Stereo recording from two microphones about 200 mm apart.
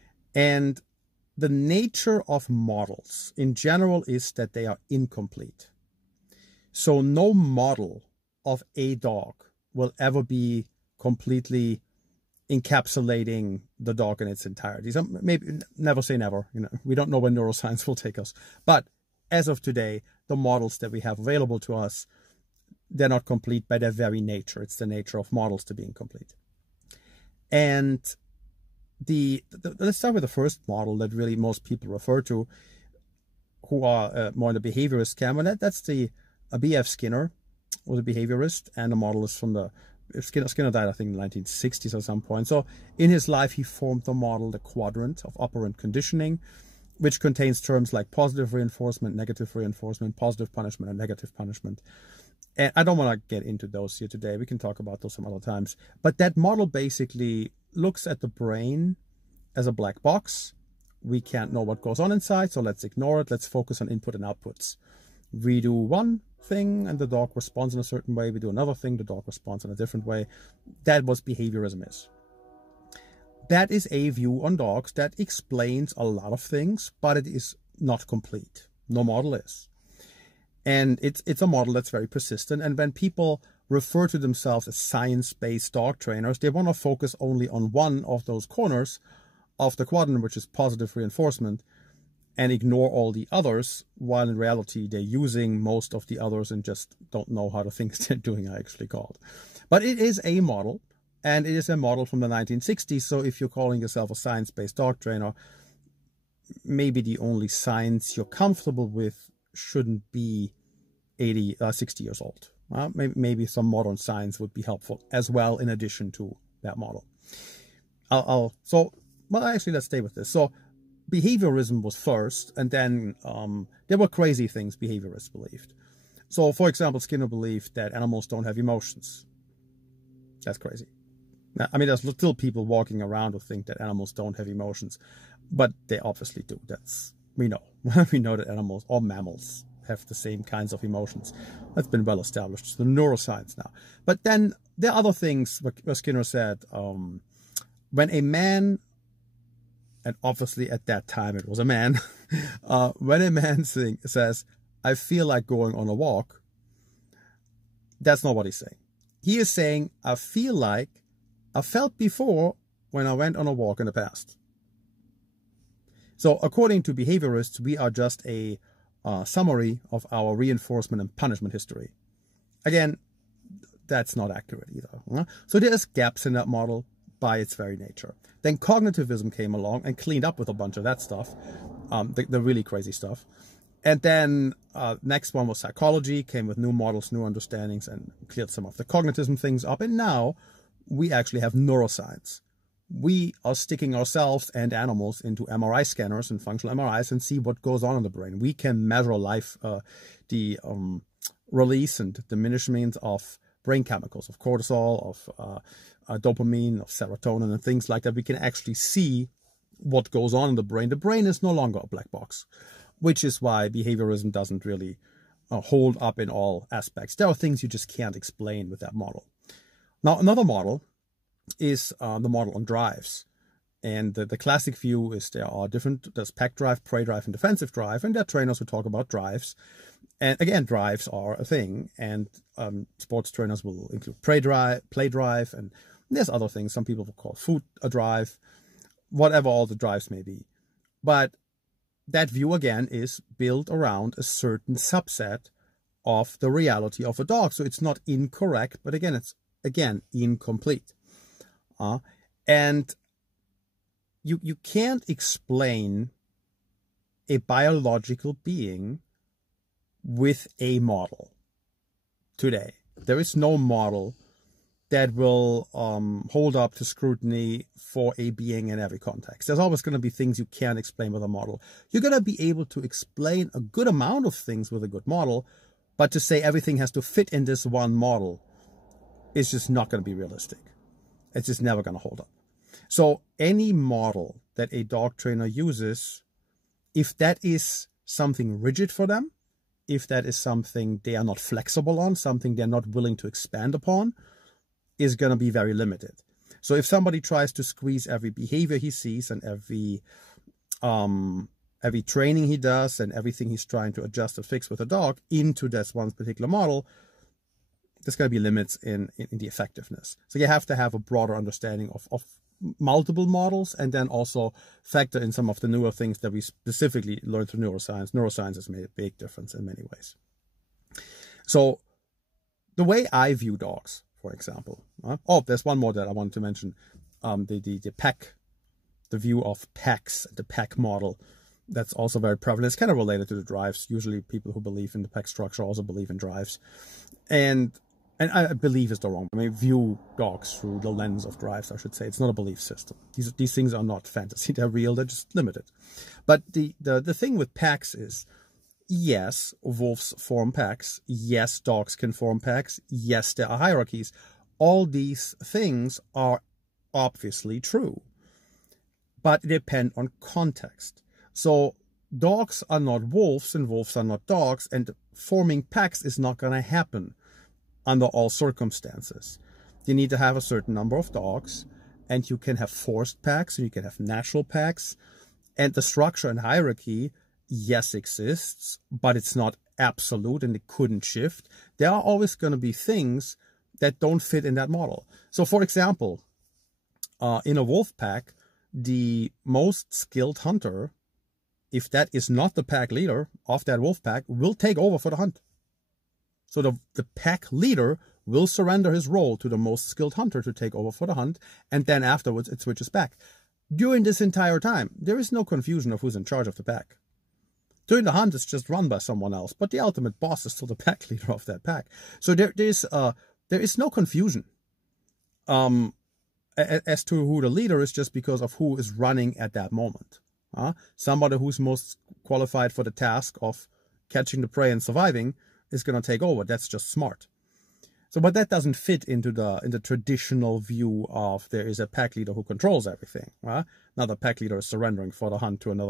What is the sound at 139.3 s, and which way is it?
Speech, 50° right (ahead or behind).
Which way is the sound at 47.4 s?
45° right (ahead or behind).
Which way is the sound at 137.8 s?
50° right (ahead or behind).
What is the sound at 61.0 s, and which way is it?
Speech, 35° right (ahead or behind).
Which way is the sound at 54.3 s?
45° right (ahead or behind).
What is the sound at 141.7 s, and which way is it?
Speech, 45° right (ahead or behind).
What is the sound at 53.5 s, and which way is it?
Speech, 15° left (ahead or behind).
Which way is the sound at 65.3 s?
35° right (ahead or behind).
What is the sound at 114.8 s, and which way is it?
Speech, 50° right (ahead or behind).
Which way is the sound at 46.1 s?
30° right (ahead or behind).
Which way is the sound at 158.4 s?
45° right (ahead or behind).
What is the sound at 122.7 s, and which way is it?
Speech, 45° right (ahead or behind).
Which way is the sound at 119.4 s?
50° right (ahead or behind).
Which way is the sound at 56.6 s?
20° left (ahead or behind).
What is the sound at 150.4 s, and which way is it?
Speech, 50° right (ahead or behind).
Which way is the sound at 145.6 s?
50° right (ahead or behind).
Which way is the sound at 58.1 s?
45° right (ahead or behind).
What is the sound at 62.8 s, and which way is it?
Speech, 15° left (ahead or behind).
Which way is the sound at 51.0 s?
50° right (ahead or behind).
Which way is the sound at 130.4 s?
50° right (ahead or behind).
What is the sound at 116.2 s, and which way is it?
Speech, 25° right (ahead or behind).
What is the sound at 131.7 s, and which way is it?
Speech, 45° right (ahead or behind).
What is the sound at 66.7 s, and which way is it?
Speech, 40° right (ahead or behind).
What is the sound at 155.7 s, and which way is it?
Speech, 35° right (ahead or behind).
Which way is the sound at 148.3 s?
45° right (ahead or behind).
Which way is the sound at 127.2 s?
45° right (ahead or behind).